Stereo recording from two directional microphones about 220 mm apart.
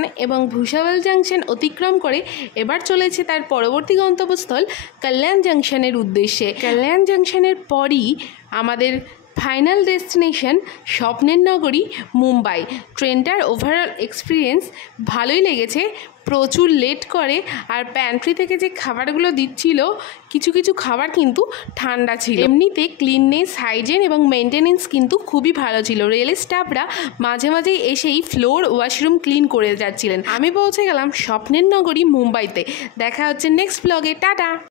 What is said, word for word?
এবং ভুসাওয়াল জংশন অতিক্রম করে এবার চলেছে তার পরবর্তী গন্তব্যস্থল কল্যাণ জংশনের উদ্দেশ্যে। কল্যাণ জংশনের পরই আমাদের ফাইনাল ডেস্টিনেশন স্বপ্নের নগরী মুম্বাই। ট্রেনটার ওভারঅল এক্সপিরিয়েন্স ভালোই লেগেছে। প্রচুর লেট করে, আর প্যান্ট্রি থেকে যে খাবারগুলো দিচ্ছিল কিছু কিছু খাবার কিন্তু ঠান্ডা ছিল। এমনিতে ক্লিননেস, হাইজিন এবং মেনটেনেন্স কিন্তু খুবই ভালো ছিল। রেলের স্টাফরা মাঝে মাঝেই এসেই ফ্লোর, ওয়াশরুম ক্লিন করে যাচ্ছিলেন। আমি পৌঁছে গেলাম স্বপ্নের নগরী মুম্বাইতে। দেখা হচ্ছে নেক্সট ব্লগে। টাটা।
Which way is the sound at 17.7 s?
50° left (ahead or behind).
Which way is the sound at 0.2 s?
50° left (ahead or behind).